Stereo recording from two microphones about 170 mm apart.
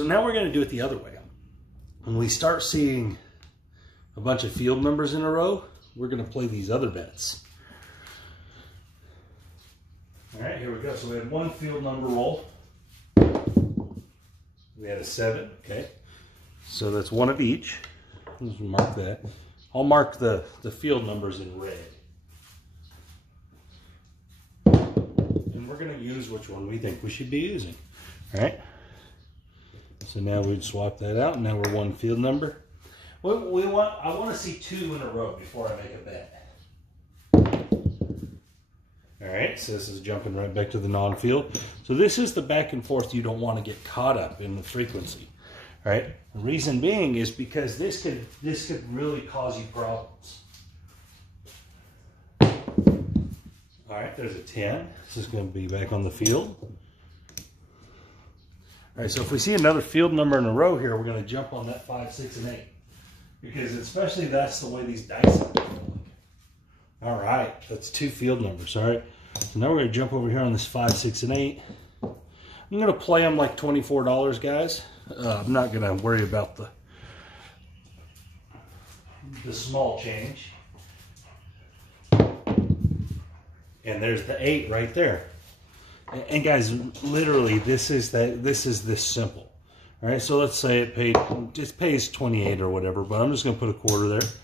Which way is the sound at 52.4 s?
10° left (ahead or behind).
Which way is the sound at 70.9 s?
40° left (ahead or behind).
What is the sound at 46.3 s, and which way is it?
Speech, 35° right (ahead or behind).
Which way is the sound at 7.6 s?
15° left (ahead or behind).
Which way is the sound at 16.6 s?
25° left (ahead or behind).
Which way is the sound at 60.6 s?
20° left (ahead or behind).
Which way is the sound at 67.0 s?
50° left (ahead or behind).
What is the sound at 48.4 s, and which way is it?
Speech, 50° left (ahead or behind).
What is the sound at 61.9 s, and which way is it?
Speech, 45° left (ahead or behind).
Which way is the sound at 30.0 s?
40° left (ahead or behind).